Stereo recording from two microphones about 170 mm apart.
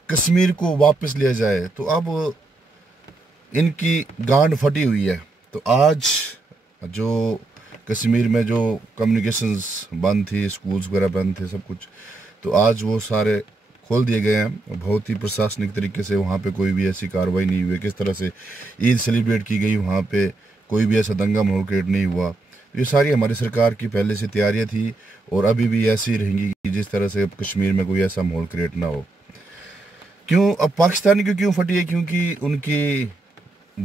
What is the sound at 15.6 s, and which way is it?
Speech, 5° left (ahead or behind).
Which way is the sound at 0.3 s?
5° left (ahead or behind).